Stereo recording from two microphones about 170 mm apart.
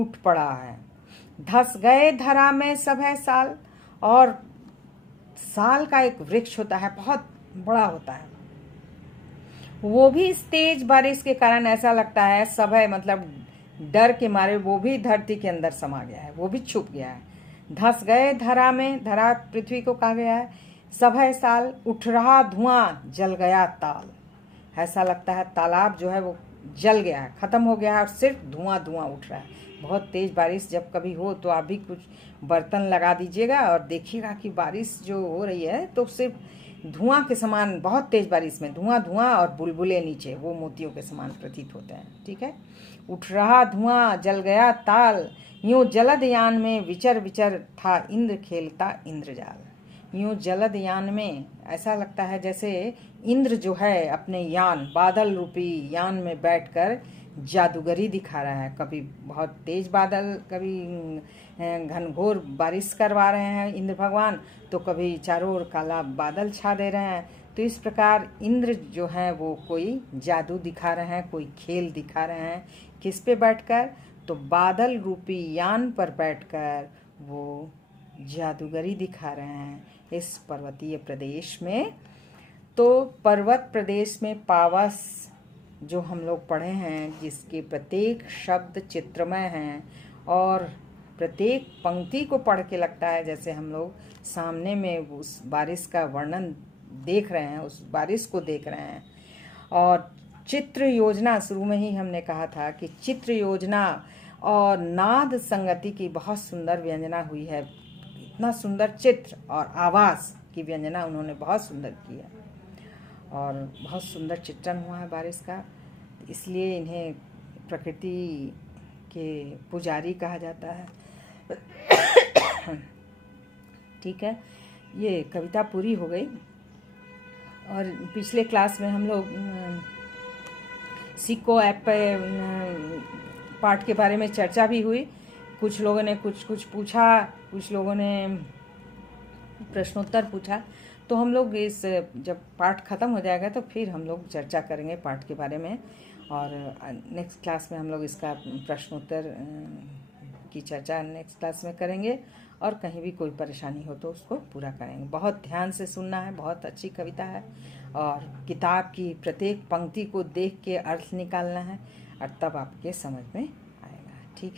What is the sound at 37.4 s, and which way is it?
A woman's voice, 55° left (ahead or behind).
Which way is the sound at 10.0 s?
55° left (ahead or behind).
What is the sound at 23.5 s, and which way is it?
Speech, 50° left (ahead or behind).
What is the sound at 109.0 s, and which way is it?
A woman's voice, 55° left (ahead or behind).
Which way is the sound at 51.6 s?
55° left (ahead or behind).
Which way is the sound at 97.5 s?
55° left (ahead or behind).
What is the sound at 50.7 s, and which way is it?
A woman's voice, 5° right (ahead or behind).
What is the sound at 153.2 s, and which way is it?
Speech, 55° left (ahead or behind).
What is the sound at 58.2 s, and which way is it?
A man's voice, 50° left (ahead or behind).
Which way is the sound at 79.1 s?
55° left (ahead or behind).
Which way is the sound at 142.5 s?
55° left (ahead or behind).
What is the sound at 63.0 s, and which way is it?
A man's voice, 50° left (ahead or behind).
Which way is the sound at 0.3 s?
50° left (ahead or behind).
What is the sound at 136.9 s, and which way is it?
Speech, 50° left (ahead or behind).